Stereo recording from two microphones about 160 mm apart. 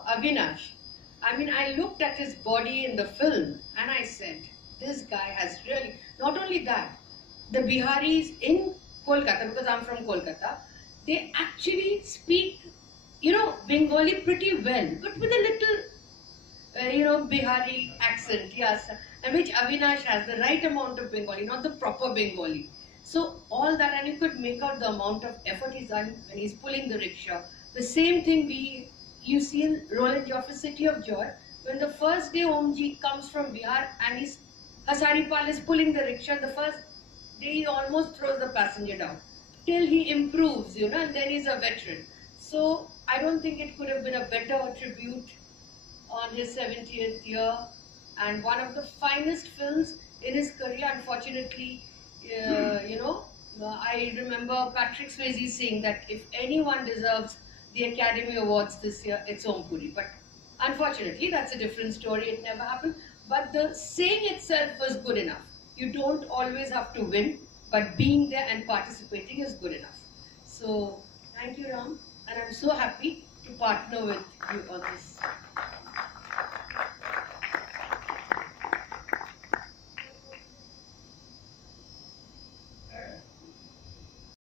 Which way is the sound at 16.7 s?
40° left (ahead or behind).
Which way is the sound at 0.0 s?
45° left (ahead or behind).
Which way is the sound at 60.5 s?
35° left (ahead or behind).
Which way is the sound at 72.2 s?
40° left (ahead or behind).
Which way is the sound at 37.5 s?
40° left (ahead or behind).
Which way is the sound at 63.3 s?
35° left (ahead or behind).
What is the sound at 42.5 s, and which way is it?
A man's voice, 40° left (ahead or behind).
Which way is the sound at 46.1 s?
40° left (ahead or behind).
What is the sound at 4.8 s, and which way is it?
A woman's voice, 40° left (ahead or behind).